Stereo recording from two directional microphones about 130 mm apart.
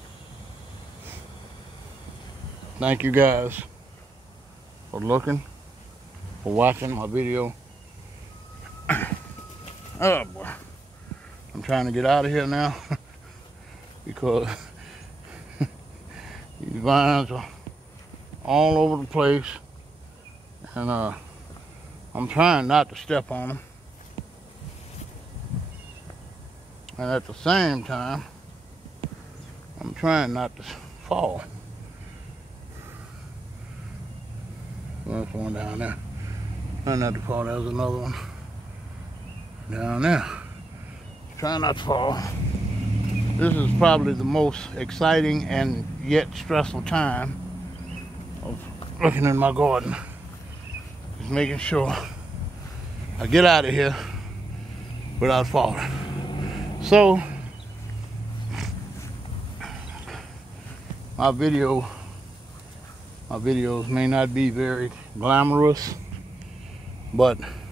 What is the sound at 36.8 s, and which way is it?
Speech, 25° right (ahead or behind).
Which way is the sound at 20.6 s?
10° right (ahead or behind).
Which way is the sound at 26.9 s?
5° left (ahead or behind).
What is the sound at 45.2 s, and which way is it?
Speech, 5° left (ahead or behind).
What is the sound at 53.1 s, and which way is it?
Speech, centre (ahead or behind).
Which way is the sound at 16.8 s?
Centre (ahead or behind).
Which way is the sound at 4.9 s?
20° right (ahead or behind).